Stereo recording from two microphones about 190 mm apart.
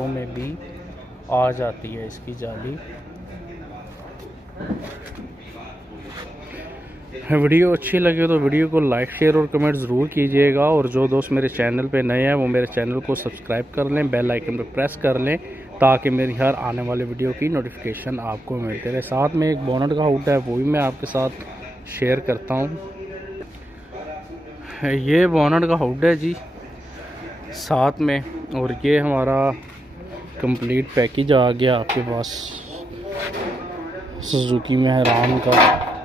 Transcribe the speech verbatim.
में भी आ जाती है इसकी जाली। वीडियो अच्छी लगे तो वीडियो को लाइक शेयर और कमेंट ज़रूर कीजिएगा, और जो दोस्त मेरे चैनल पे नए हैं वो मेरे चैनल को सब्सक्राइब कर लें, बेल आइकन पर प्रेस कर लें ताकि मेरी हर आने वाले वीडियो की नोटिफिकेशन आपको मिलते रहे। साथ में एक बोनट का हुड है वो भी मैं आपके साथ शेयर करता हूँ। ये बोनट का हुड है जी साथ में, और ये हमारा कंप्लीट पैकेज आ गया आपके पास सुजुकी मेहरान का।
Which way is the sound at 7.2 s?
10° right (ahead or behind).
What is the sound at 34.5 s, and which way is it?
Speech, 25° right (ahead or behind).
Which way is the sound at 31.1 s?
25° right (ahead or behind).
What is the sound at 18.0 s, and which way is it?
Speech, 10° right (ahead or behind).